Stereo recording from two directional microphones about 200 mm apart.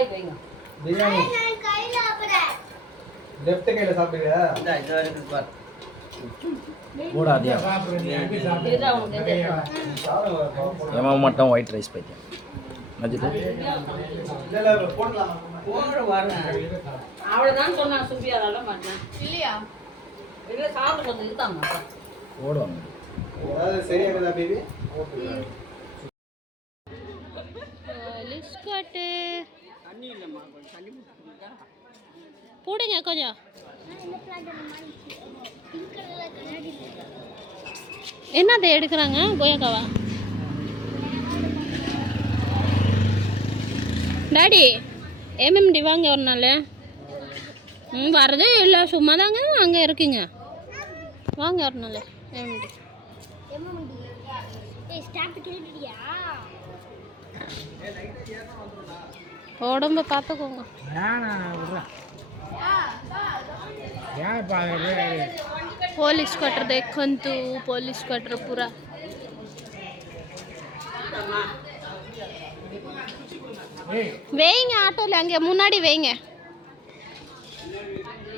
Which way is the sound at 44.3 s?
45° right (ahead or behind).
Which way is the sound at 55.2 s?
45° right (ahead or behind).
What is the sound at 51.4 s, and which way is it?
A woman's voice, 20° right (ahead or behind).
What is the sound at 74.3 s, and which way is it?
A woman's voice, 5° right (ahead or behind).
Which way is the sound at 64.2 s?
55° right (ahead or behind).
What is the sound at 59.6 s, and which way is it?
Speech, 15° right (ahead or behind).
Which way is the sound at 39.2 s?
30° right (ahead or behind).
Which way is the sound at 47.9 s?
55° right (ahead or behind).